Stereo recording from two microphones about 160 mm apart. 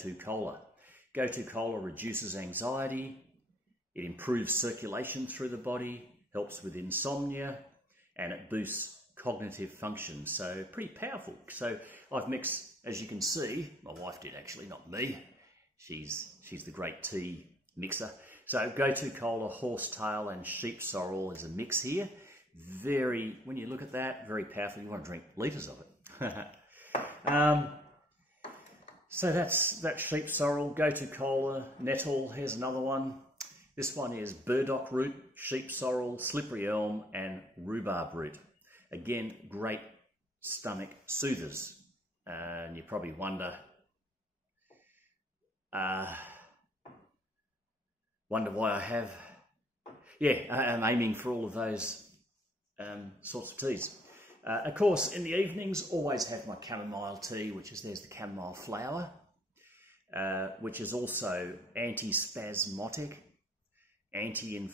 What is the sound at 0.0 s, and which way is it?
Speech, 15° right (ahead or behind).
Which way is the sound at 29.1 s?
15° right (ahead or behind).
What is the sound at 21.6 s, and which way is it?
Speech, 15° right (ahead or behind).